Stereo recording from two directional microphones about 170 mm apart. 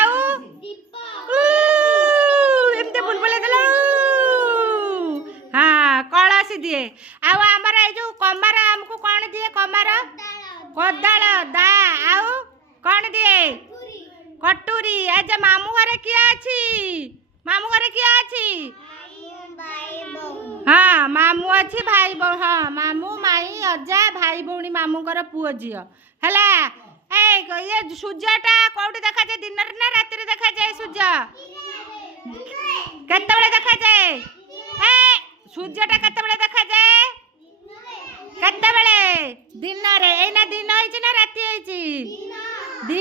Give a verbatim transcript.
एमती बुलबुल हाँ कलसी दिए आमर ये जो कमार आमको कौन दिए कमार कोदाल दा आउ कौन दिए कटुरी आज मामू घरे किए अच्छी मामू घरे किए अच्छी हाँ मामू अच्छी भाई बो हाँ मामू माई अजा भाई भौणी मामू घर पुओ झी है ये सूर्यटा कौटी देखा जाए दिन ना रात देखा जाए सूर्य केतबेले देखा जाए सूर्यटा केतबेले देखा जाए केतबेले दिन रे एना दिन होइछि ना राति होइछि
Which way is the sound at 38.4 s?
10° right (ahead or behind).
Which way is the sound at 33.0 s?
10° right (ahead or behind).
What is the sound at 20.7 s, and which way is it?
A child's voice, 10° right (ahead or behind).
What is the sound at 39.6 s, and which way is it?
A child's voice, 25° right (ahead or behind).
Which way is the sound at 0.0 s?
10° right (ahead or behind).